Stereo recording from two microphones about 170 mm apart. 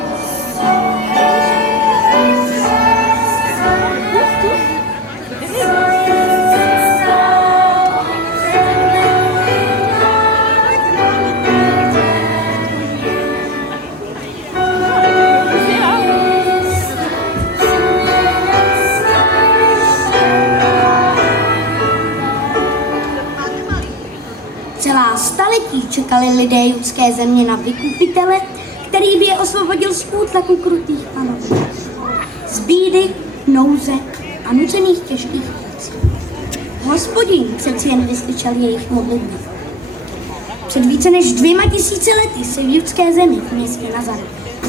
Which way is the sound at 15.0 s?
70° right (ahead or behind).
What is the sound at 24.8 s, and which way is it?
A woman's voice, 70° right (ahead or behind).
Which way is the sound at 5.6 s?
70° right (ahead or behind).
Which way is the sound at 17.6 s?
80° right.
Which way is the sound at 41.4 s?
65° right (ahead or behind).